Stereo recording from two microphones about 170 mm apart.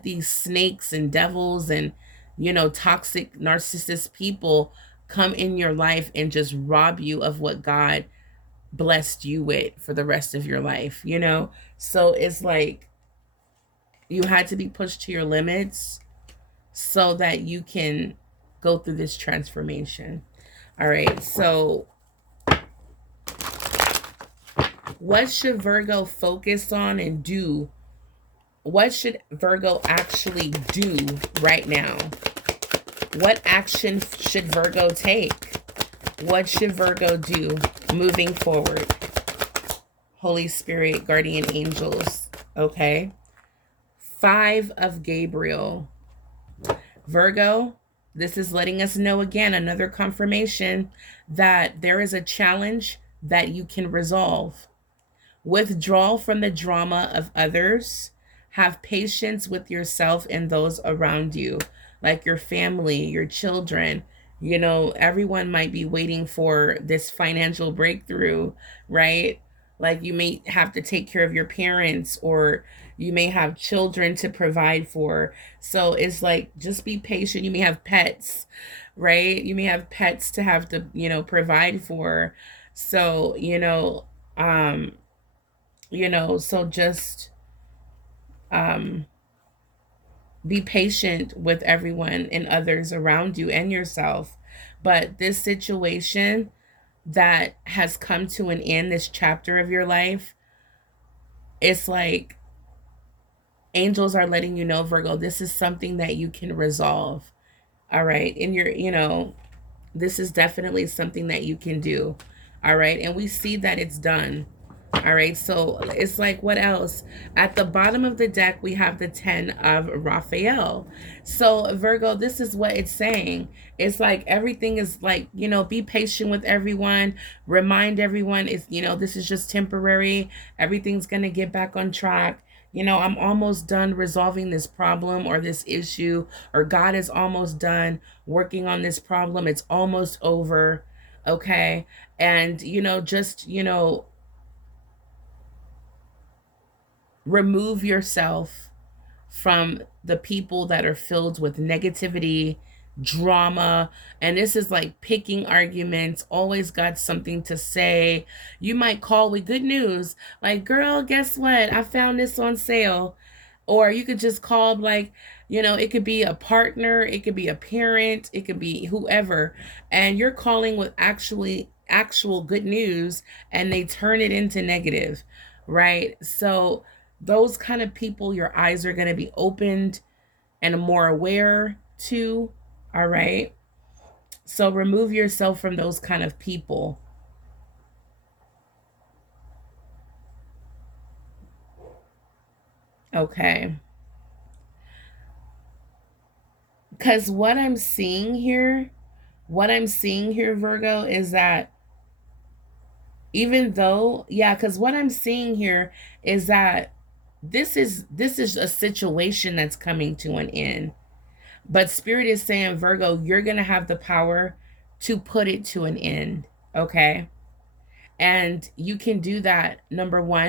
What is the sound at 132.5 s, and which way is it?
Speech, 45° right (ahead or behind).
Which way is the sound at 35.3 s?
15° right (ahead or behind).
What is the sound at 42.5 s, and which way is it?
Speech, 50° right (ahead or behind).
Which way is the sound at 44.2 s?
60° right (ahead or behind).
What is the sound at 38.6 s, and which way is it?
Shuffling cards, 15° right (ahead or behind).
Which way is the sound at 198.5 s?
45° right (ahead or behind).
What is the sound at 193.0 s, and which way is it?
Speech, 55° right (ahead or behind).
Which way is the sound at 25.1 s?
55° right (ahead or behind).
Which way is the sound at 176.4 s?
55° right (ahead or behind).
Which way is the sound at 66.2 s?
55° right (ahead or behind).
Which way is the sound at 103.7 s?
50° right (ahead or behind).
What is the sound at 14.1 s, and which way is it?
Speech, 55° right (ahead or behind).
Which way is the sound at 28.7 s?
50° right (ahead or behind).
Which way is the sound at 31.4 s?
55° right (ahead or behind).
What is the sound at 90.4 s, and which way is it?
Speech, 55° right (ahead or behind).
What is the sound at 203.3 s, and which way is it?
Speech, 50° right (ahead or behind).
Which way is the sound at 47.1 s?
55° right (ahead or behind).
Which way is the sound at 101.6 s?
55° right (ahead or behind).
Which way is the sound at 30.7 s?
15° right (ahead or behind).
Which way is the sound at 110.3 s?
55° right (ahead or behind).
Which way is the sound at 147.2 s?
55° right (ahead or behind).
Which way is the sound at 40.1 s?
55° right (ahead or behind).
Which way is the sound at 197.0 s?
50° right (ahead or behind).